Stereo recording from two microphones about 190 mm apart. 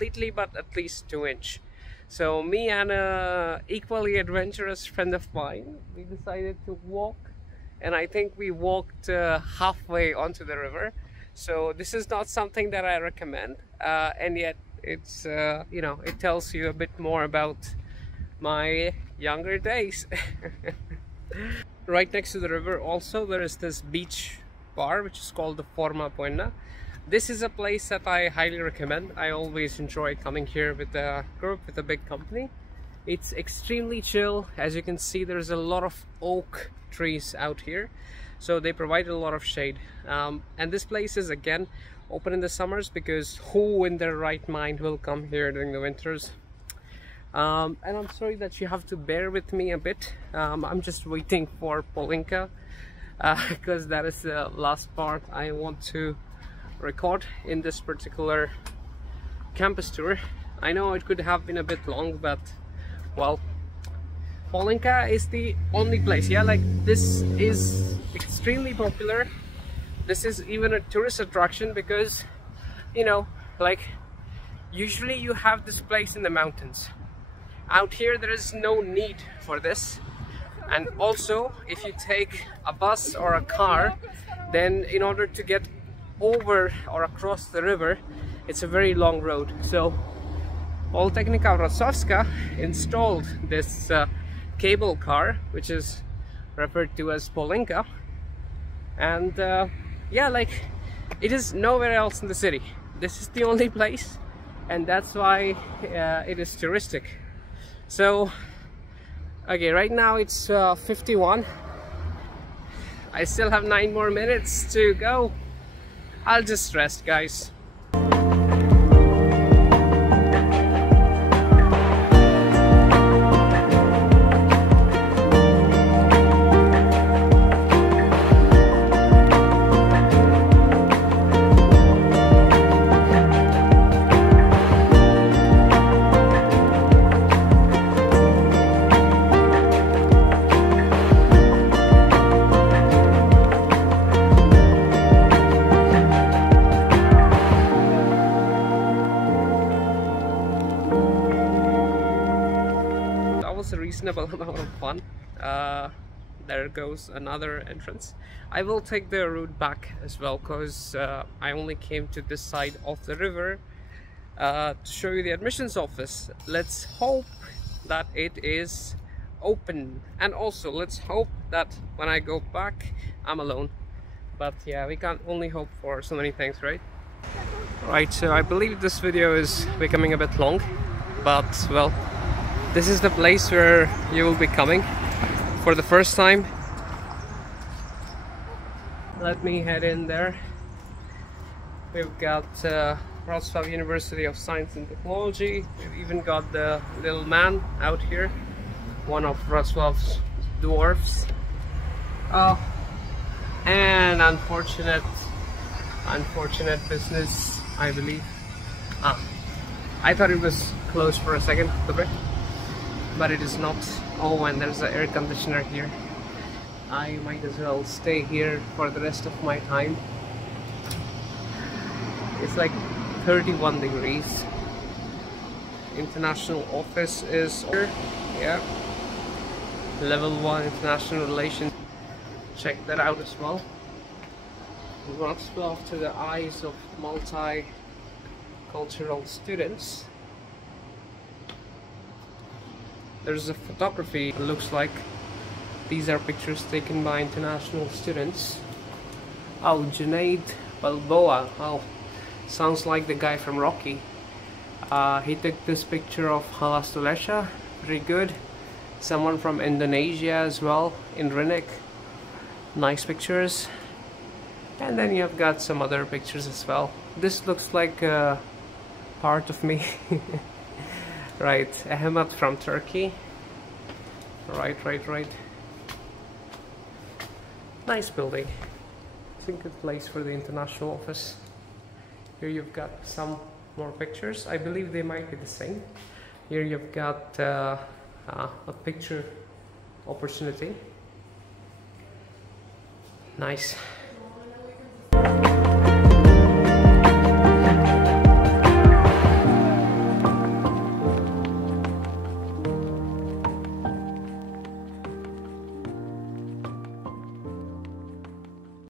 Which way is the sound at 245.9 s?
5° left (ahead or behind).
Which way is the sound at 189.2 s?
10° left (ahead or behind).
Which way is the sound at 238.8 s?
Centre (ahead or behind).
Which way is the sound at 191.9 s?
10° left (ahead or behind).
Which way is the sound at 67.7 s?
25° left (ahead or behind).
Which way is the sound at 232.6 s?
5° left (ahead or behind).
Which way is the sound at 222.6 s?
10° left (ahead or behind).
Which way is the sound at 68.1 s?
5° left (ahead or behind).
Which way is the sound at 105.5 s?
30° left (ahead or behind).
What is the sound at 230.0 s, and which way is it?
Speech, 5° left (ahead or behind).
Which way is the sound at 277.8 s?
10° left (ahead or behind).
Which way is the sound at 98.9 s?
10° left (ahead or behind).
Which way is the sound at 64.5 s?
5° left (ahead or behind).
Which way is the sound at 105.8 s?
10° left (ahead or behind).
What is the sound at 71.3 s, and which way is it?
Speech, 5° left (ahead or behind).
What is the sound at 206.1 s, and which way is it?
Speech, 5° left (ahead or behind).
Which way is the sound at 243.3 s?
Centre (ahead or behind).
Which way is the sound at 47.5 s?
15° left (ahead or behind).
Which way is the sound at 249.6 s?
10° left (ahead or behind).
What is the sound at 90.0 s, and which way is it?
Vehicle, 25° left (ahead or behind).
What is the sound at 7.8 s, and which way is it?
Speech, 5° right (ahead or behind).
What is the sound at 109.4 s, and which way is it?
Speech, centre (ahead or behind).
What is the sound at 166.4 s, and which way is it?
Speech, centre (ahead or behind).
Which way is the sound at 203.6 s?
5° left (ahead or behind).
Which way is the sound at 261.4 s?
10° left (ahead or behind).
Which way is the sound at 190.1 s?
10° left (ahead or behind).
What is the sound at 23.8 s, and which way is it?
Speech, centre (ahead or behind).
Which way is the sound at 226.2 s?
Centre (ahead or behind).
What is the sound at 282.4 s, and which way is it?
Speech, 5° left (ahead or behind).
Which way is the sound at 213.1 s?
Centre (ahead or behind).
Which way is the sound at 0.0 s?
Centre (ahead or behind).